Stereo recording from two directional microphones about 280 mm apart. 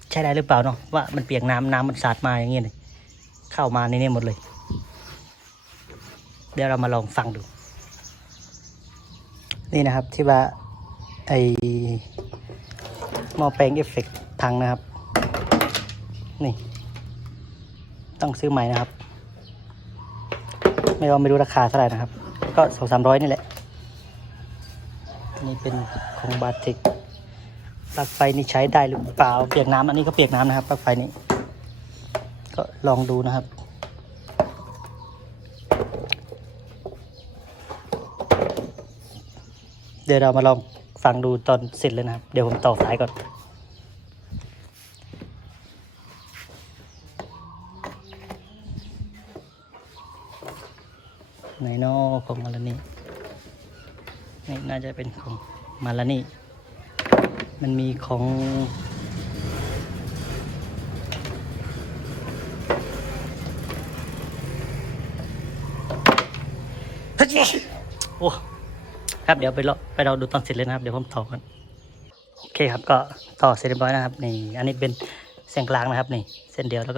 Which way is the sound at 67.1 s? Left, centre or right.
Centre.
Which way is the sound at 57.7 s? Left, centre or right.
Centre.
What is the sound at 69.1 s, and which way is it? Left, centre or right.
Speech, centre.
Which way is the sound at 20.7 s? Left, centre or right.
Centre.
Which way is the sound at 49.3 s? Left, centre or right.
Centre.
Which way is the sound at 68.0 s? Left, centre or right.
Centre.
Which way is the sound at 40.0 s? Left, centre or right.
Centre.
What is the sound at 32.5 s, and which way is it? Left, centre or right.
Speech, centre.